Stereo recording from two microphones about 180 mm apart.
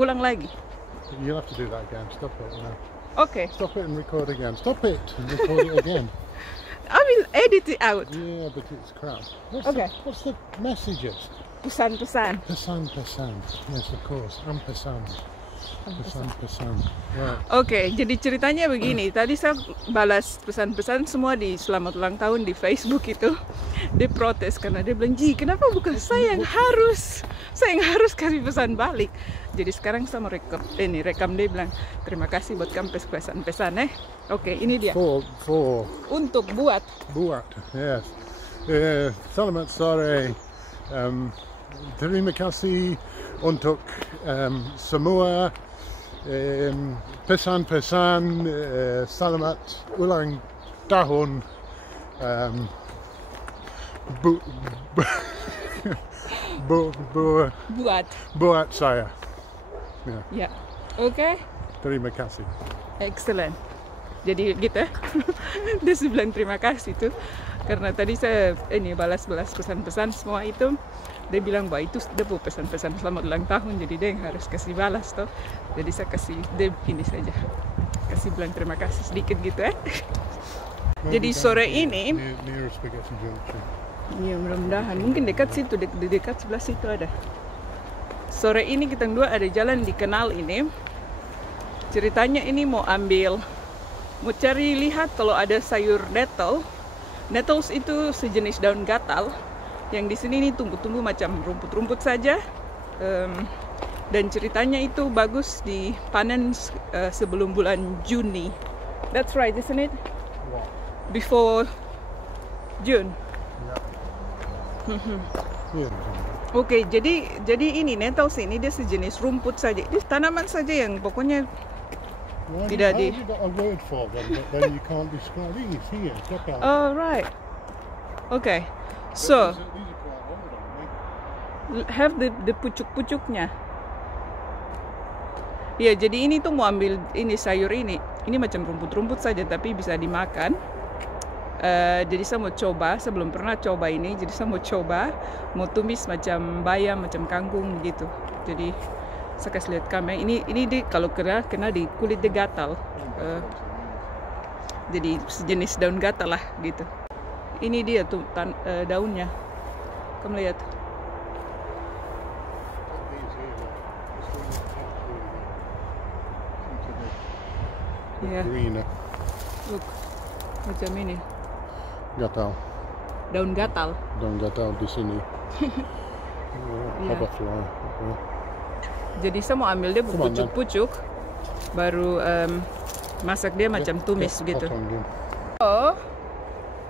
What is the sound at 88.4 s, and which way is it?
Speech, 5° right (ahead or behind).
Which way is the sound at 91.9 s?
Centre (ahead or behind).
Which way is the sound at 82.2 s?
55° left (ahead or behind).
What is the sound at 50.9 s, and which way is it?
Speech, 5° left (ahead or behind).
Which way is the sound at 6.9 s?
Centre (ahead or behind).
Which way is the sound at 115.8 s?
30° left (ahead or behind).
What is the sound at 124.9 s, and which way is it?
Speech, 55° left (ahead or behind).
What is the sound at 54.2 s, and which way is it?
Speech, 5° left (ahead or behind).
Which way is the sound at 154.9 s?
Centre (ahead or behind).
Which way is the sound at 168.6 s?
50° left (ahead or behind).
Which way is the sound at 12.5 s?
30° left (ahead or behind).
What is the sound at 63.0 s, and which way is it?
Speech, 20° right (ahead or behind).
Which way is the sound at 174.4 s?
30° left (ahead or behind).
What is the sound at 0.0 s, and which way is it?
Speech, 5° right (ahead or behind).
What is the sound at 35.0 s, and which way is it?
Speech, 25° left (ahead or behind).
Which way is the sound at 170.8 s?
5° right (ahead or behind).